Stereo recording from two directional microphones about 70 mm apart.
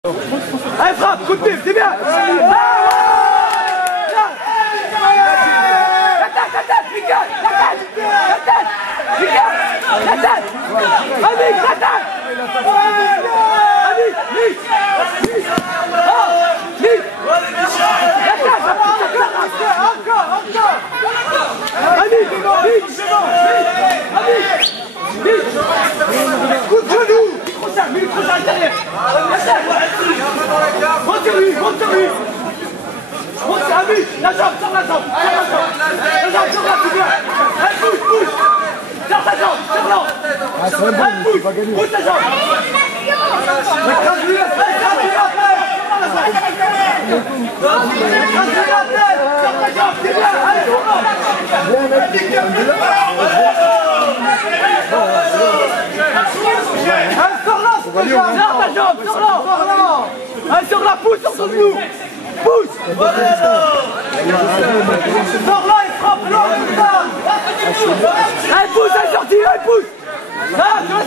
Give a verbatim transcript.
Allez, frappe, coup de pied, c'est bien. La tête, la tête, Miguel, la tête, la tête, Miguel, la tête. Allez, la tête. Allez, Nick, Nick, Nick, la tête, encore, encore. Allez, Nick, Nick, allez, Nick, coup de genou. Lui, croise à l'intérieur. Monte sur lui, monte sur lui. Monte sur lui, la jambe, sors la jambe. La jambe, sors la jambe, elle bouge, bouge. Sors ta jambe, sors-la. Elle bouge, bouge ta jambe. Écrase-lui la tête, écrase-lui la tête. Écrase-lui la tête, sors ta jambe, c'est bien, allez, sors-la. Sors ta jambe, sors-la! Allez, sors-la, pousse sur son genou! Pousse! Sors-la et frappe-la! Allez, pousse, allez, sortis, allez, pousse!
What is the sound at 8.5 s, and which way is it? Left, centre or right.
Chatter, left.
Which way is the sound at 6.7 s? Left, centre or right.
Left.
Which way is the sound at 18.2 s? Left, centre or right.
Left.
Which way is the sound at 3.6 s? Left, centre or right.
Left.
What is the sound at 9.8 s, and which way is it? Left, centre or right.
Speech, left.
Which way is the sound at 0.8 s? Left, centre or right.
Left.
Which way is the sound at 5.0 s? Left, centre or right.
Left.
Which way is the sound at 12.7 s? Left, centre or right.
Left.